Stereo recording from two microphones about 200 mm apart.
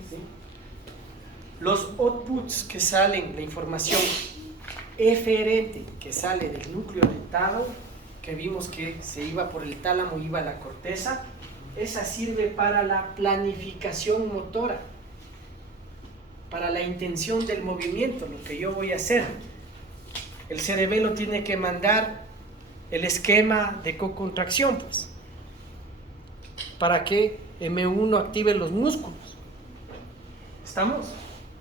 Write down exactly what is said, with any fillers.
¿sí? Los outputs que salen, la información eferente que sale del núcleo dentado, que vimos que se iba por el tálamo, iba a la corteza, esa sirve para la planificación motora, para la intención del movimiento, lo que yo voy a hacer. El cerebelo tiene que mandar el esquema de cocontracción, pues, para que eme uno active los músculos. ¿Estamos?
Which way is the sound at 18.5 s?
10° left (ahead or behind).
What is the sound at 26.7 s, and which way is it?
Speech, 25° left (ahead or behind).